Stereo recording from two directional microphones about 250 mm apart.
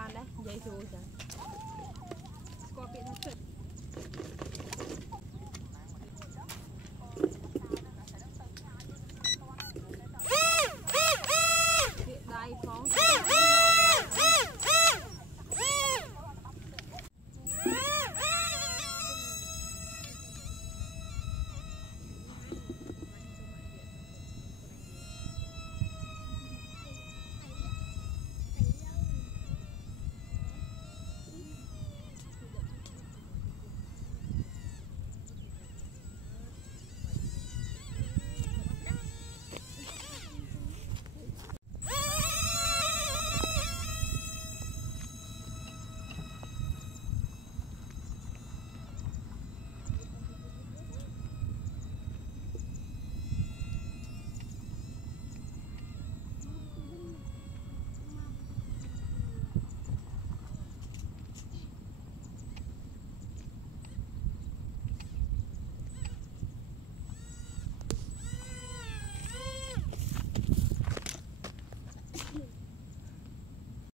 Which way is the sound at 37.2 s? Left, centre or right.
Centre.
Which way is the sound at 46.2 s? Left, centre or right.
Centre.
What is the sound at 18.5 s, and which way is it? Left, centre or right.
Music, centre.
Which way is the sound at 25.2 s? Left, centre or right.
Centre.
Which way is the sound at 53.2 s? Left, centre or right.
Centre.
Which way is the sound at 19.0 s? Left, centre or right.
Centre.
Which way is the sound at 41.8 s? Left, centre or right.
Centre.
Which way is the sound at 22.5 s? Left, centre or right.
Left.